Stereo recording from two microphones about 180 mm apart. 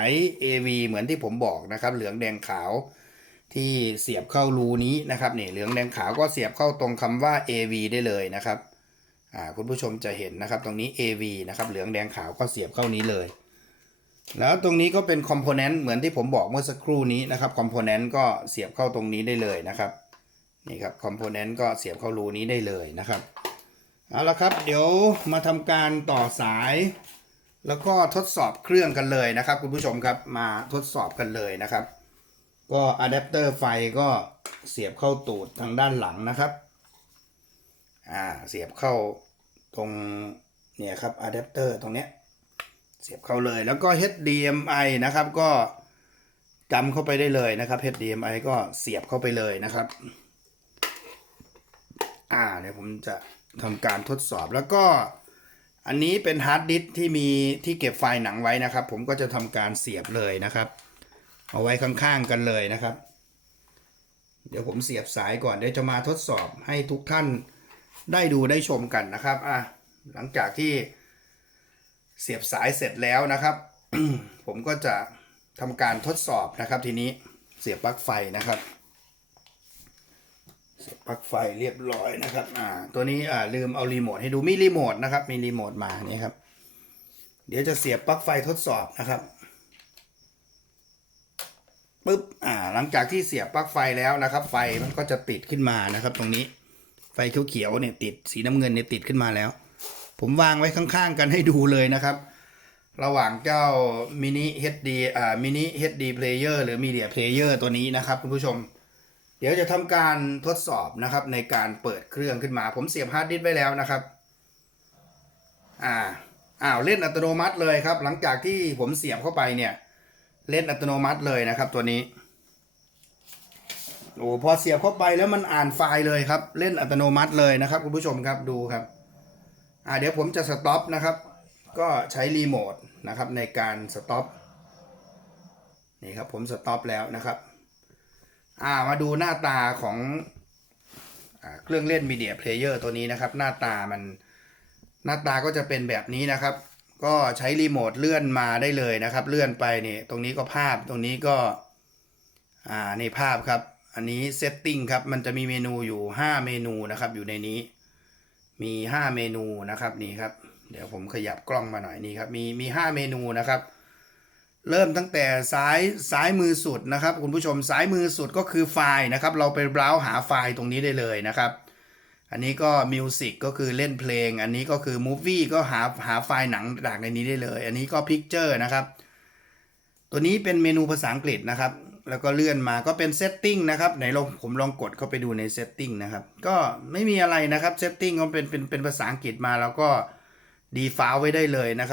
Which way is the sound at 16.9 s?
40° right (ahead or behind).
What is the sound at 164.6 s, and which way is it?
Speech, centre (ahead or behind).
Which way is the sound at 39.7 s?
15° right (ahead or behind).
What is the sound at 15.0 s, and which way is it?
Speech, 20° right (ahead or behind).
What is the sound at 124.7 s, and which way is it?
Speech, 30° left (ahead or behind).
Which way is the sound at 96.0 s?
50° right (ahead or behind).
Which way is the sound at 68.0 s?
45° right (ahead or behind).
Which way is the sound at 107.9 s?
20° right (ahead or behind).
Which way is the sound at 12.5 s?
30° right (ahead or behind).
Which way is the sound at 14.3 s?
40° right (ahead or behind).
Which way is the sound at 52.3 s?
25° right (ahead or behind).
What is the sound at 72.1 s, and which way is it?
Speech, centre (ahead or behind).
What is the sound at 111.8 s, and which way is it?
Speech, 15° left (ahead or behind).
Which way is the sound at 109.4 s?
35° left (ahead or behind).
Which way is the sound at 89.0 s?
60° left (ahead or behind).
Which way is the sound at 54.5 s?
40° left (ahead or behind).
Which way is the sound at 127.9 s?
10° right (ahead or behind).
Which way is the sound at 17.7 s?
10° right (ahead or behind).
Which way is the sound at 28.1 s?
10° right (ahead or behind).